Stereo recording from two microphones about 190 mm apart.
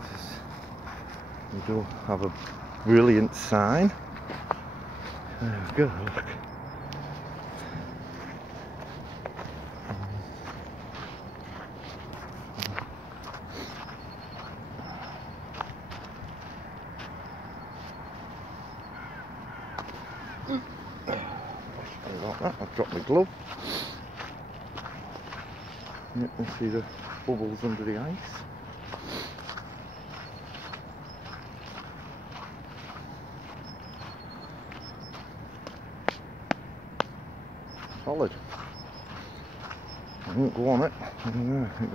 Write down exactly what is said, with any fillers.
We do have a brilliant sign. There we go, look. Like that. I've dropped my glove. You can see the bubbles under the ice. Solid. I won't go on it.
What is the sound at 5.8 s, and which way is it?
Speech, 10° right (ahead or behind).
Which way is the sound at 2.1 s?
Centre (ahead or behind).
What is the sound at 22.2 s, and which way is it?
Speech, 20° right (ahead or behind).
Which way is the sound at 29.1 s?
20° right (ahead or behind).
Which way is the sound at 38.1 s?
15° right (ahead or behind).